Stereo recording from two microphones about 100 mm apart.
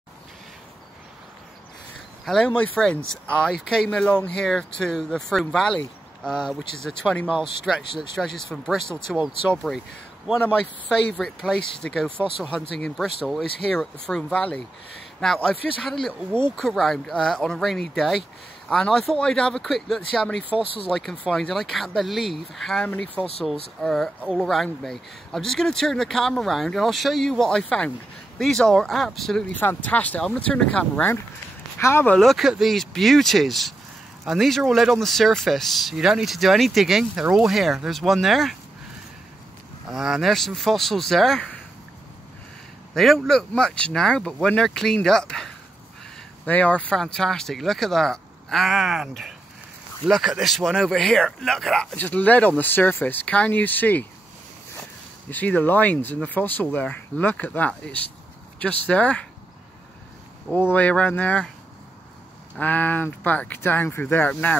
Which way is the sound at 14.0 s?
10° left (ahead or behind).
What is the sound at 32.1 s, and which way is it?
Speech, centre (ahead or behind).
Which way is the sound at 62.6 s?
15° left (ahead or behind).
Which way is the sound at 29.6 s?
15° left (ahead or behind).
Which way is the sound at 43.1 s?
5° left (ahead or behind).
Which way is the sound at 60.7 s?
15° left (ahead or behind).